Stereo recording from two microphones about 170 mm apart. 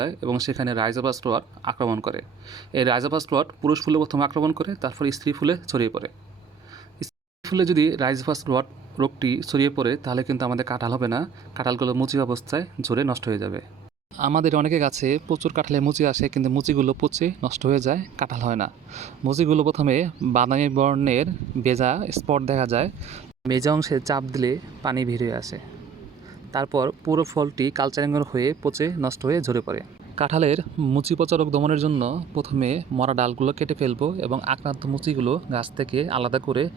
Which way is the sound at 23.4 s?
20° right (ahead or behind).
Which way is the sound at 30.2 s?
40° right (ahead or behind).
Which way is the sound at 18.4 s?
45° right (ahead or behind).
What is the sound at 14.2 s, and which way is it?
Speech, 45° right (ahead or behind).